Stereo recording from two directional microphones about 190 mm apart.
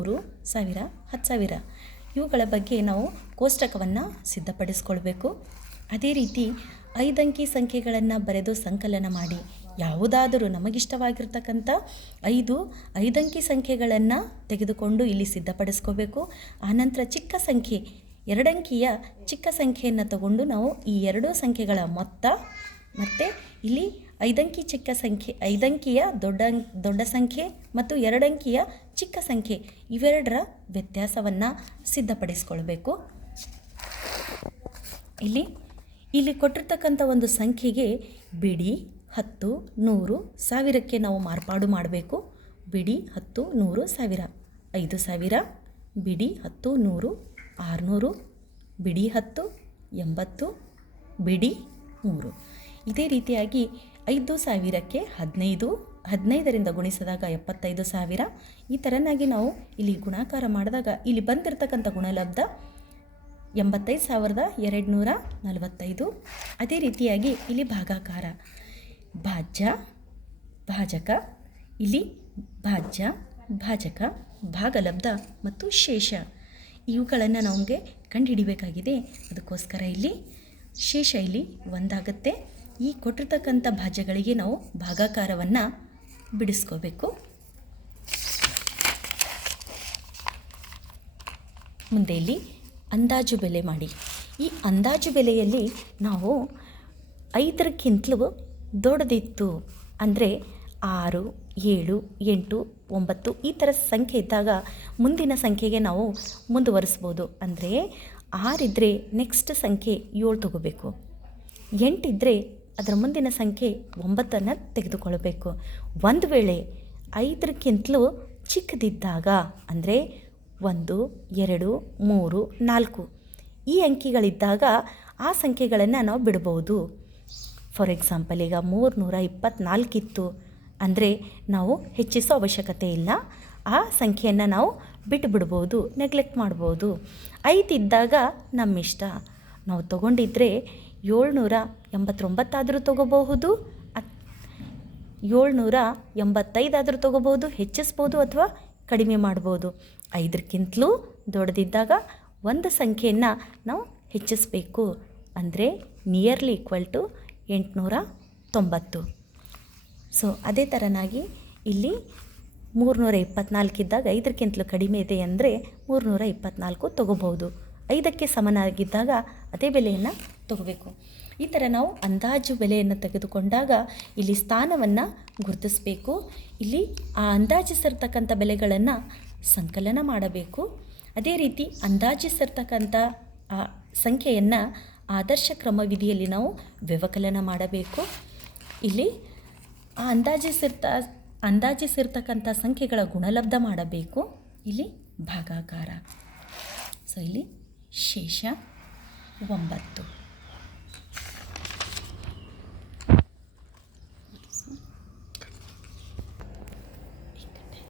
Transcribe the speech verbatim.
ಮೂರು ಸಾವಿರ ಹತ್ತು ಸಾವಿರ ಇವುಗಳ ಬಗ್ಗೆ ನಾವು ಕೋಷ್ಟಕವನ್ನು ಸಿದ್ಧಪಡಿಸ್ಕೊಳ್ಬೇಕು. ಅದೇ ರೀತಿ ಐದಂಕಿ ಸಂಖ್ಯೆಗಳನ್ನು ಬರೆದು ಸಂಕಲನ ಮಾಡಿ ಯಾವುದಾದರೂ ನಮಗಿಷ್ಟವಾಗಿರ್ತಕ್ಕಂಥ ಐದು ಐದಂಕಿ ಸಂಖ್ಯೆಗಳನ್ನು ತೆಗೆದುಕೊಂಡು ಇಲ್ಲಿ ಸಿದ್ಧಪಡಿಸ್ಕೋಬೇಕು. ಆನಂತರ ಚಿಕ್ಕ ಸಂಖ್ಯೆ ಎರಡಂಕಿಯ ಚಿಕ್ಕ ಸಂಖ್ಯೆಯನ್ನು ತಗೊಂಡು ನಾವು ಈ ಎರಡೂ ಸಂಖ್ಯೆಗಳ ಮೊತ್ತ ಮತ್ತು ಇಲ್ಲಿ ಐದಂಕಿ ಚಿಕ್ಕ ಸಂಖ್ಯೆ ಐದಂಕಿಯ ದೊಡ್ಡ ದೊಡ್ಡ ಸಂಖ್ಯೆ ಮತ್ತು ಎರಡಂಕಿಯ ಚಿಕ್ಕ ಸಂಖ್ಯೆ ಇವೆರಡರ ವ್ಯತ್ಯಾಸವನ್ನು ಸಿದ್ಧಪಡಿಸ್ಕೊಳ್ಬೇಕು. ಇಲ್ಲಿ ಇಲ್ಲಿ ಕೊಟ್ಟಿರ್ತಕ್ಕಂಥ ಒಂದು ಸಂಖ್ಯೆಗೆ ಬಿಡಿ ಹತ್ತು ನೂರು ಸಾವಿರಕ್ಕೆ ನಾವು ಮಾರ್ಪಾಡು ಮಾಡಬೇಕು. ಬಿಡಿ ಹತ್ತು ನೂರು ಸಾವಿರ ಐದು ಸಾವಿರ, ಬಿಡಿ ಹತ್ತು ನೂರು ಆರುನೂರು, ಬಿಡಿ ಹತ್ತು ಎಂಬತ್ತು, ಬಿಡಿ ಮೂರು. ಇದೇ ರೀತಿಯಾಗಿ ಐದು ಸಾವಿರಕ್ಕೆ ಹದಿನೈದು, ಹದಿನೈದರಿಂದ ಗುಣಿಸಿದಾಗ ಎಪ್ಪತ್ತೈದು ಸಾವಿರ. ಈ ಥರನಾಗಿ ನಾವು ಇಲ್ಲಿ ಗುಣಾಕಾರ ಮಾಡಿದಾಗ ಇಲ್ಲಿ ಬಂದಿರತಕ್ಕಂಥ ಗುಣಲಬ್ಧ ಎಂಬತ್ತೈದು ಸಾವಿರದ ಎರಡು ನೂರ ನಲವತ್ತೈದು. ಅದೇ ರೀತಿಯಾಗಿ ಇಲ್ಲಿ ಭಾಗಾಕಾರ ಭಾಜ್ಯ ಭಾಜಕ, ಇಲ್ಲಿ ಭಾಜ್ಯ ಭಾಜಕ ಭಾಗಲಬ್ಧ ಮತ್ತು ಶೇಷ ಇವುಗಳನ್ನು ನಮಗೆ ಕಂಡುಹಿಡಿಬೇಕಾಗಿದೆ. ಅದಕ್ಕೋಸ್ಕರ ಇಲ್ಲಿ ಶೇಷ ಇಲ್ಲಿ ಒಂದಾಗುತ್ತೆ. ಈ ಕೊಟ್ಟಿರ್ತಕ್ಕಂಥ ಭಾಜ್ಯಗಳಿಗೆ ನಾವು ಭಾಗಾಕಾರವನ್ನು ಬಿಡಿಸ್ಕೋಬೇಕು. ಮುಂದೆ ಇಲ್ಲಿ ಅಂದಾಜು ಬೆಲೆ ಮಾಡಿ. ಈ ಅಂದಾಜು ಬೆಲೆಯಲ್ಲಿ ನಾವು ಐದರಕ್ಕಿಂತಲೂ ದೊಡ್ಡದಿತ್ತು ಅಂದರೆ ಆರು ಏಳು ಎಂಟು ಒಂಬತ್ತು ಈ ಥರ ಸಂಖ್ಯೆ ಇದ್ದಾಗ ಮುಂದಿನ ಸಂಖ್ಯೆಗೆ ನಾವು ಮುಂದುವರಿಸ್ಬೋದು. ಅಂದರೆ ಆರಿದ್ದರೆ ನೆಕ್ಸ್ಟ್ ಸಂಖ್ಯೆ ಏಳು ತಗೋಬೇಕು, ಎಂಟಿದ್ದರೆ ಅದರ ಮುಂದಿನ ಸಂಖ್ಯೆ ಒಂಬತ್ತನ್ನು ತೆಗೆದುಕೊಳ್ಳಬೇಕು. ಒಂದು ವೇಳೆ ಐದರಕ್ಕಿಂತಲೂ ಚಿಕ್ಕದಿದ್ದಾಗ ಅಂದರೆ ಒಂದು ಎರಡು ಮೂರು ನಾಲ್ಕು ಈ ಅಂಕಿಗಳಿದ್ದಾಗ ಆ ಸಂಖ್ಯೆಗಳನ್ನು ನಾವು ಬಿಡ್ಬೋದು. ಫಾರ್ ಎಕ್ಸಾಂಪಲ್ ಈಗ ಮೂರುನೂರ ಇಪ್ಪತ್ತ್ನಾಲ್ಕಿತ್ತು ಅಂದರೆ ನಾವು ಹೆಚ್ಚಿಸೋ ಅವಶ್ಯಕತೆ ಇಲ್ಲ, ಆ ಸಂಖ್ಯೆಯನ್ನು ನಾವು ಬಿಟ್ಟು ಬಿಡ್ಬೋದು, ನೆಗ್ಲೆಕ್ಟ್ ಮಾಡ್ಬೋದು. ಐದು ಇದ್ದಾಗ ನಮ್ಮಿಷ್ಟ, ನಾವು ತೊಗೊಂಡಿದ್ರೆ ಏಳ್ನೂರ ಎಂಬತ್ತೊಂಬತ್ತಾದರೂ ತೊಗೋಬಹುದು, ಏಳ್ನೂರ ಎಂಬತ್ತೈದಾದರೂ ತೊಗೋಬೋದು, ಹೆಚ್ಚಿಸ್ಬೋದು ಅಥವಾ ಕಡಿಮೆ ಮಾಡ್ಬೋದು. ಐದಕ್ಕಿಂತಲೂ ದೊಡ್ಡದಿದ್ದಾಗ ಒಂದು ಸಂಖ್ಯೆಯನ್ನು ನಾವು ಹೆಚ್ಚಿಸಬೇಕು. ಅಂದರೆ ನಿಯರ್ಲಿ ಈಕ್ವಲ್ ಟು ಎಂಟುನೂರ ತೊಂಬತ್ತು. ಸೊ ಅದೇ ಥರನಾಗಿ ಇಲ್ಲಿ ಮೂರುನೂರ ಇಪ್ಪತ್ತ್ನಾಲ್ಕಿದ್ದಾಗ ಐದಕ್ಕಿಂತಲೂ ಕಡಿಮೆ ಇದೆ ಅಂದರೆ ಮೂರುನೂರ ಇಪ್ಪತ್ತ್ನಾಲ್ಕು ತೊಗೋಬೋದು. ಐದಕ್ಕೆ ಸಮನಾಗಿದ್ದಾಗ ಅದೇ ಬೆಲೆಯನ್ನು ತೊಗೋಬೇಕು. ಈ ಥರ ನಾವು ಅಂದಾಜು ಬೆಲೆಯನ್ನು ತೆಗೆದುಕೊಂಡಾಗ ಇಲ್ಲಿ ಸ್ಥಾನವನ್ನು ಗುರುತಿಸಬೇಕು. ಇಲ್ಲಿ ಆ ಅಂದಾಜಿಸಿರ್ತಕ್ಕಂಥ ಬೆಲೆಗಳನ್ನು ಸಂಕಲನ ಮಾಡಬೇಕು. ಅದೇ ರೀತಿ ಅಂದಾಜಿಸಿರ್ತಕ್ಕಂಥ ಆ ಸಂಖ್ಯೆಯನ್ನು ಆದರ್ಶ ಕ್ರಮವಿಧಿಯಲ್ಲಿ ನಾವು ವ್ಯವಕಲನ ಮಾಡಬೇಕು. ಇಲ್ಲಿ ಆ ಅಂದಾಜಿಸಿರ್ತ ಅಂದಾಜಿಸಿರ್ತಕ್ಕಂಥ ಸಂಖ್ಯೆಗಳ ಗುಣಲಬ್ಧ ಮಾಡಬೇಕು. ಇಲ್ಲಿ ಭಾಗಾಕಾರ. ಸೊ ಇಲ್ಲಿ ಶೇಷ ಒಂಬತ್ತು.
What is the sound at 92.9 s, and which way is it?
A woman's voice, 25° right (ahead or behind).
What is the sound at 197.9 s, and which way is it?
A woman's voice, 25° right (ahead or behind).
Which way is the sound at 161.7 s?
10° right (ahead or behind).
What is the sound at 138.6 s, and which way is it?
A woman's voice, 10° right (ahead or behind).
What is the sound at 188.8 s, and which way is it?
A woman's voice, 25° right (ahead or behind).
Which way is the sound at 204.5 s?
20° right (ahead or behind).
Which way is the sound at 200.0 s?
30° right (ahead or behind).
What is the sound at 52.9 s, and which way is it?
A woman's voice, 30° right (ahead or behind).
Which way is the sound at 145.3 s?
5° right (ahead or behind).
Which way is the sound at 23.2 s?
35° right (ahead or behind).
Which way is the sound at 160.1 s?
10° right (ahead or behind).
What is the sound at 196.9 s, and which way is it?
Squish, 30° right (ahead or behind).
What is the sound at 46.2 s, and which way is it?
A woman's voice, 30° right (ahead or behind).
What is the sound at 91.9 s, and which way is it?
Speech, 25° right (ahead or behind).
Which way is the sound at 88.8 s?
10° right (ahead or behind).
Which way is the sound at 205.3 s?
5° left (ahead or behind).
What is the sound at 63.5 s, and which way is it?
A woman's voice, 30° right (ahead or behind).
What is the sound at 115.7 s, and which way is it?
A woman's voice, 10° right (ahead or behind).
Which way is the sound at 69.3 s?
35° right (ahead or behind).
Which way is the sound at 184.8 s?
25° right (ahead or behind).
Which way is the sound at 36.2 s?
25° right (ahead or behind).